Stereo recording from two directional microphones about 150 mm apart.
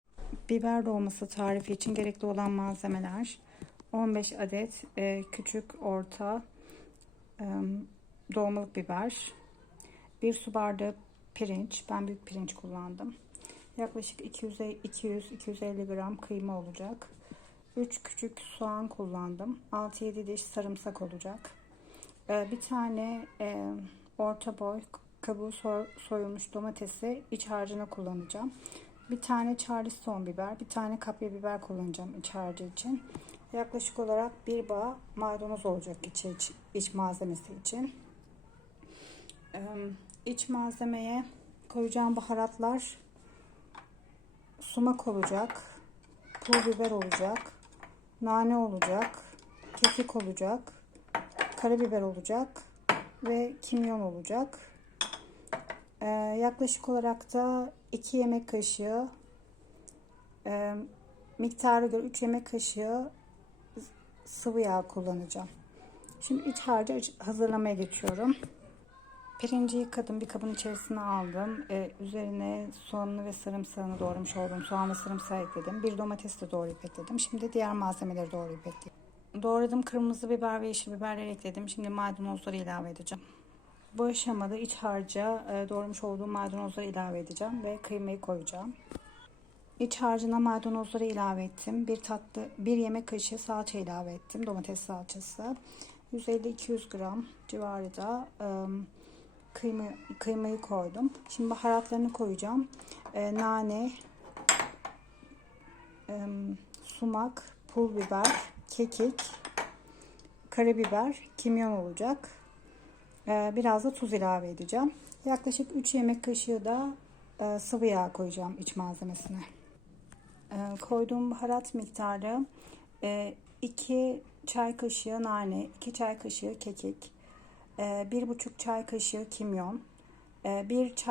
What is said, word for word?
Biber dolması tarifi için gerekli olan malzemeler: on beş adet e, küçük orta e, dolmalık biber, bir su bardağı pirinç, ben büyük pirinç kullandım. Yaklaşık iki yüz iki yüz elli gram kıyma olacak. üç küçük soğan kullandım. altı yedi diş sarımsak olacak. E, bir tane e, orta boy kabuğu soy, soyulmuş domatesi iç harcına kullanacağım. Bir tane Charleston biber, bir tane kapya biber kullanacağım iç harcı için. Yaklaşık olarak bir bağ maydanoz olacak iç, iç, iç malzemesi için. Ee, iç malzemeye koyacağım baharatlar sumak olacak, pul biber olacak, nane olacak, kekik olacak, karabiber olacak ve kimyon olacak. Ee, yaklaşık olarak da iki yemek kaşığı e, miktara göre üç yemek kaşığı sıvı yağ kullanacağım. Şimdi iç harcı hazırlamaya geçiyorum. Pirinci yıkadım, bir kabın içerisine aldım. Ee, üzerine soğanını ve sarımsağını doğramış olduğum soğan ve sarımsağı ekledim. Bir domates de doğrayıp ekledim. Şimdi diğer malzemeleri doğrayıp ekledim. Doğradığım kırmızı biber ve yeşil biberleri ekledim. Şimdi maydanozları ilave edeceğim. Bu aşamada iç harca e, doğramış olduğum maydanozları ilave edeceğim ve kıymayı koyacağım. İç harcına maydanozları ilave ettim. Bir tatlı bir yemek kaşığı salça ilave ettim. Domates salçası. yüz elli iki yüz gram civarı da e, kıyma, kıymayı koydum. Şimdi baharatlarını koyacağım. E, nane, e, sumak, pul biber, kekik, karabiber, kimyon olacak. Biraz da tuz ilave edeceğim. Yaklaşık üç yemek kaşığı da sıvı yağ koyacağım iç malzemesine. Koyduğum baharat miktarı iki çay kaşığı nane, iki çay kaşığı kekik, bir buçuk çay kaşığı kimyon, bir çay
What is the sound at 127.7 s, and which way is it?
Speech, 15° right (ahead or behind).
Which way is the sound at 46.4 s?
10° right (ahead or behind).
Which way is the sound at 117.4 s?
20° right (ahead or behind).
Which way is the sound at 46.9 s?
20° right (ahead or behind).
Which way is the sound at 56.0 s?
20° right (ahead or behind).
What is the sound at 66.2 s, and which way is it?
Speech, 15° right (ahead or behind).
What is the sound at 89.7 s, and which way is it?
A woman's voice, centre (ahead or behind).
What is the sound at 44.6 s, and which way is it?
Speech, 25° right (ahead or behind).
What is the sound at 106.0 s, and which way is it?
Speech, 20° right (ahead or behind).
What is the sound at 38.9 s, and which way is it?
Speech, 30° right (ahead or behind).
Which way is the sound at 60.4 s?
25° right (ahead or behind).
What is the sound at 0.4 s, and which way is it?
Speech, 5° right (ahead or behind).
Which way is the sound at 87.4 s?
15° right (ahead or behind).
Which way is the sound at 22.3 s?
10° right (ahead or behind).